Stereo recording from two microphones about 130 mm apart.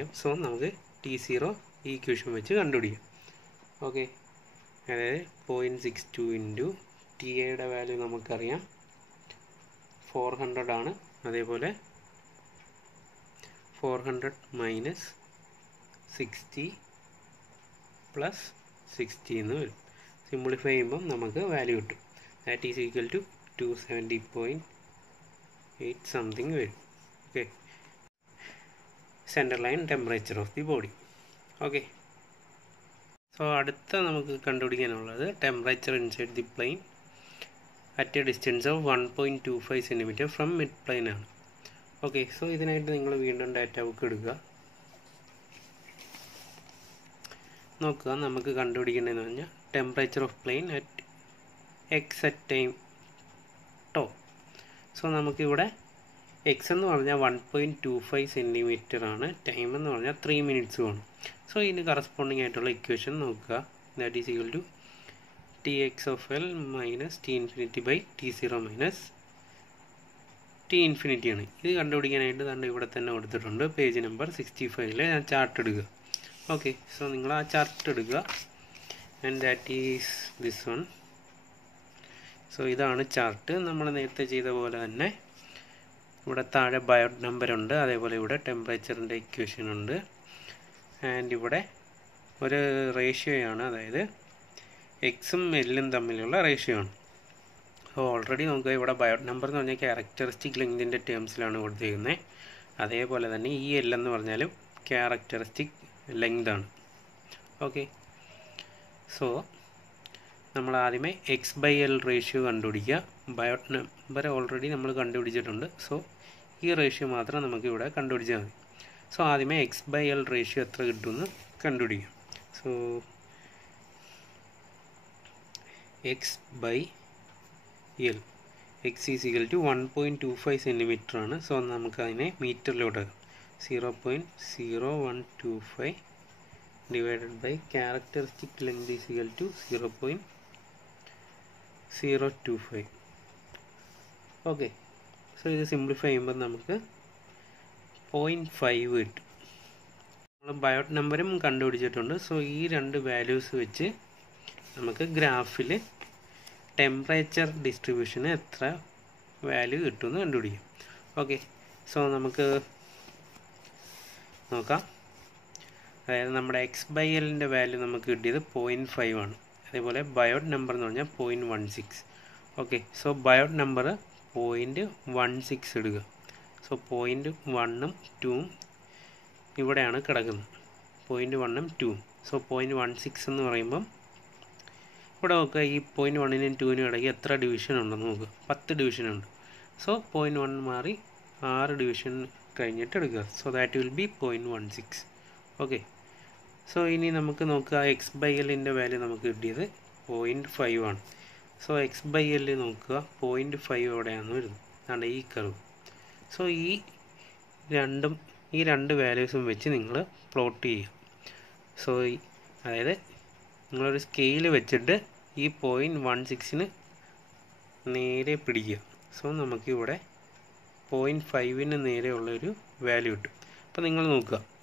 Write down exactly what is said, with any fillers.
So നമുക്ക് T zero ഈ equation വെച്ച് കണ്ടുപിടിക്കാം. ഓക്കെ, അതായത് point six two into T എയുടെ വാല്യൂ നമുക്കറിയാം ഫോർ ഹൺഡ്രഡ് ആണ്. അതേപോലെ four hundred minus sixty plus sixty എന്ന് വരും. സിംപ്ലിഫൈ ചെയ്യുമ്പം നമുക്ക് വാല്യൂ കിട്ടും. That is equal to to seventy point eight something വരും. Okay, centre line temperature of the body. Okay, so അടുത്ത നമുക്ക് കണ്ടുപിടിക്കാനുള്ളത് temperature inside the plain at A distance of one point two five centimetre from mid plain ആണ്. Okay, so ഇതിനായിട്ട് നിങ്ങൾ വീണ്ടും data book എടുക്കുക. നോക്കുക, നമുക്ക് കണ്ടുപിടിക്കേണ്ടതെന്ന് പറഞ്ഞാൽ temperature of plane at X at time to. So നമുക്കിവിടെ എക്സ് എന്ന് പറഞ്ഞാൽ one point two five centimetre ആണ്, ടൈം എന്ന് പറഞ്ഞാൽ ത്രീ മിനിറ്റ്സും ആണ്. സോ ഇതിന് കറസ്പോണ്ടിങ് ആയിട്ടുള്ള ഇക്വേഷൻ നോക്കുക. That is equal to T X of L minus to infinity by T zero minus to infinity ആണ്. ഇത് കണ്ടുപിടിക്കാനായിട്ട് തന്നെ ഇവിടെ തന്നെ കൊടുത്തിട്ടുണ്ട്. പേജ് നമ്പർ സിക്സ്റ്റി ഫൈവില് ഞാൻ ചാർട്ട് എടുക്കുക. ഓക്കെ, സോ നിങ്ങൾ ആ ചാർട്ട് എടുക്കുക. And that is this one. So ഇതാണ് ചാർട്ട്. നമ്മൾ നേരത്തെ ചെയ്ത പോലെ തന്നെ ഇവിടെ താഴെ ബയോട്ട് നമ്പർ ഉണ്ട്, അതേപോലെ ഇവിടെ ടെമ്പറേച്ചറിൻ്റെ ഇക്വേഷൻ ഉണ്ട്. ആൻഡ് ഇവിടെ ഒരു റേഷ്യോയാണ്, അതായത് എക്സും എല്ലും തമ്മിലുള്ള റേഷ്യോ ആണ്. സോ ഓൾറെഡി നമുക്ക് ഇവിടെ ബയോട്ട് നമ്പർ എന്ന് പറഞ്ഞാൽ ക്യാരക്ടറിസ്റ്റിക് ലെങ്തിൻ്റെ ടേംസിലാണ് കൊടുത്തിരിക്കുന്നത്. അതേപോലെ തന്നെ ഈ എൽ എന്ന് പറഞ്ഞാലും ക്യാരക്ടറിസ്റ്റിക് ലെങ്താണ്. ഓക്കെ, സോ നമ്മൾ ആദ്യമേ എക്സ് ബൈ എൽ റേഷ്യോ കണ്ടുപിടിക്കുക. ബയോട്ട് നമ്പർ ഓൾറെഡി നമ്മൾ കണ്ടുപിടിച്ചിട്ടുണ്ട്. സോ ഈ റേഷ്യോ മാത്രം നമുക്ക് ഇവിടെ കണ്ടുപിടിച്ചാൽ മതി. സോ ആദ്യമേ എക്സ് ബൈ എൽ റേഷ്യോ എത്ര കിട്ടുമെന്ന് കണ്ടുപിടിക്കാം. So X by L, X is equal to one point two five centimetre ആണ്. സോ നമുക്കതിനെ മീറ്ററിലോട്ട് zero point zero one two five divided by characteristic length is equal to zero point zero to five. Okay, so ഇത് simplify ചെയ്യുമ്പോൾ നമുക്ക് point five കിട്ടും. നമ്മൾ Biot നമ്പറും കണ്ടുപിടിച്ചിട്ടുണ്ട്. So ഈ രണ്ട് വാല്യൂസ് വെച്ച് നമുക്ക് ഗ്രാഫിൽ ടെമ്പറേച്ചർ ഡിസ്ട്രിബ്യൂഷന് എത്ര വാല്യൂ കിട്ടുമെന്ന് കണ്ടുപിടിക്കും. ഓക്കെ, സോ നമുക്ക് നോക്കാം. അതായത് നമ്മുടെ എക്സ് ബൈ എല്ലിൻ്റെ വാല്യൂ നമുക്ക് കിട്ടിയത് പോയിൻറ്റ് ഫൈവ് ആണ്. അതേപോലെ ബയോട്ട് നമ്പർ എന്ന് പറഞ്ഞാൽ point one six. Okay, so Biot number point one six ഇടുക. സോ പോയിൻറ്റ് വണ്ണും ടൂവും ഇവിടെയാണ് കിടക്കുന്നത്. പോയിൻറ്റ് വണ്ണും ടൂവും. സോ പോയിൻറ്റ് വൺ സിക്സ് എന്ന് പറയുമ്പം ഇവിടെ നോക്കുക, ഈ പോയിൻറ്റ് വണ്ണിനും ടൂവിനും ഇടയ്ക്ക് എത്ര ഡിവിഷൻ ഉണ്ടെന്ന് നോക്കുക. പത്ത് ഡിവിഷൻ ഉണ്ട്. സോ പോയിൻറ്റ് വൺ മാറി ആറ് ഡിവിഷൻ കഴിഞ്ഞിട്ട് എടുക്കുക. So that will be point one six. Okay, so ഇനി നമുക്ക് നോക്കുക, എക്സ് ബൈ എല്ലിൻ്റെ വാല്യൂ നമുക്ക് കിട്ടിയത് പോയിൻറ്റ് ഫൈവ് ആണ്. സോ എക്സ് ബൈ എല്ല് നോക്കുക, പോയിൻറ്റ് ഫൈവ് എവിടെയാണെന്ന് വരുന്നത്, അതാണ് ഈ കർവ്. സോ ഈ രണ്ടും ഈ രണ്ട് വാല്യൂസും വെച്ച് നിങ്ങൾ പ്ലോട്ട് ചെയ്യുക. സോ അതായത് നിങ്ങളൊരു സ്കെയിൽ വെച്ചിട്ട് ഈ പോയിൻറ്റ് വൺ സിക്സിന് നേരെ പിടിക്കുക. സോ നമുക്കിവിടെ പോയിൻറ്റ് ഫൈവിന് നേരെയുള്ളൊരു വാല്യൂ കിട്ടും. അപ്പോൾ നിങ്ങൾ നോക്കുക,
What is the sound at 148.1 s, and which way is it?
A man's voice, 10° left (ahead or behind).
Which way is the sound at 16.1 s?
15° right (ahead or behind).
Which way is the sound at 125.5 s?
Centre (ahead or behind).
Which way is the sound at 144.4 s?
30° left (ahead or behind).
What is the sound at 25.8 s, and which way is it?
Speech, 5° right (ahead or behind).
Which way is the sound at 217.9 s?
5° left (ahead or behind).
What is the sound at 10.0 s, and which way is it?
Speech, 25° right (ahead or behind).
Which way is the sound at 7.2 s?
15° right (ahead or behind).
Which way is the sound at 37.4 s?
Centre (ahead or behind).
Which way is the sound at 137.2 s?
25° left (ahead or behind).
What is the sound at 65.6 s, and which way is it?
Speech, 5° left (ahead or behind).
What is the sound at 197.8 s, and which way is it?
Speech, 15° left (ahead or behind).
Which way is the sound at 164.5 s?
10° left (ahead or behind).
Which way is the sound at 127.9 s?
Centre (ahead or behind).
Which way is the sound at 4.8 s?
5° right (ahead or behind).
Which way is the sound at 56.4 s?
25° left (ahead or behind).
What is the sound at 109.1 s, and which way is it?
A man's voice, 5° right (ahead or behind).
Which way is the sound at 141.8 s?
10° left (ahead or behind).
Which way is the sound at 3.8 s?
30° right (ahead or behind).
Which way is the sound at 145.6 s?
15° left (ahead or behind).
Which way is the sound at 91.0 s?
Centre (ahead or behind).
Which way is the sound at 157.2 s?
5° left (ahead or behind).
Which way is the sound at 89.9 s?
5° right (ahead or behind).